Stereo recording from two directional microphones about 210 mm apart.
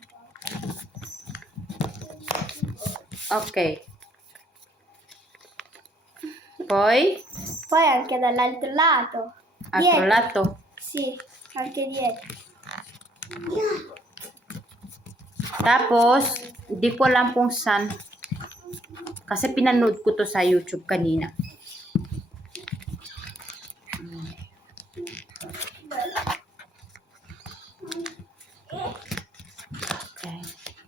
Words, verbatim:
Okay. Poi? Poi anche dall'altro lato. Altro dietro. Lato? Sì, anche dietro. Tapos, di ko alam kung saan. Kasi pinanood ko to sa YouTube kanina. Okay.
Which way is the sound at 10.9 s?
15° right (ahead or behind).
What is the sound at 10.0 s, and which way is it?
Speech, centre (ahead or behind).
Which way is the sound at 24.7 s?
5° left (ahead or behind).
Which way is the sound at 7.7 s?
15° right (ahead or behind).